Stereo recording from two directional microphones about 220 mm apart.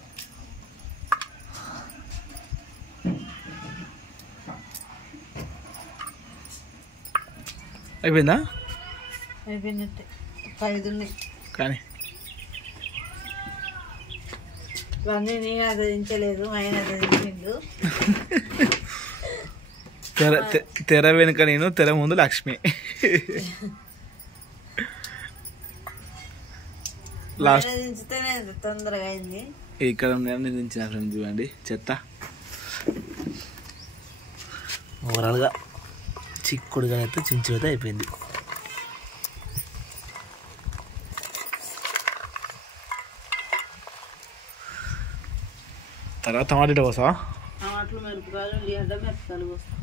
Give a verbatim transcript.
అయిపోయిందా? అయిపోయినట్టే. ఐదు ఉన్నాయి కానీ ఇవన్నీ నేను ఆదరించలేదు, ఆయన ఆదరించిండు. తెర తెర వెనుక నేను, తెర ముందు లక్ష్మి. లాస్ట్ తొందరగా అయింది. ఇక్కడ నిర్మించిన ఫ్రెండ్స్ చూడండి చెత్త. ఓవరాల్గా చిక్కుడుగా అయితే చించిపోతే అయిపోయింది. తర్వాత టమాటా కోసా? టమాటాలు మిరపకాయలు ఉల్లిగడ్డ మిరపకాయలు కోస్తా.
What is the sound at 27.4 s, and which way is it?
A man's voice, centre (ahead or behind).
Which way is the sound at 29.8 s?
5° left (ahead or behind).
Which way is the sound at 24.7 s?
5° left (ahead or behind).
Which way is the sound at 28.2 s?
30° left (ahead or behind).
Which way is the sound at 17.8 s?
5° left (ahead or behind).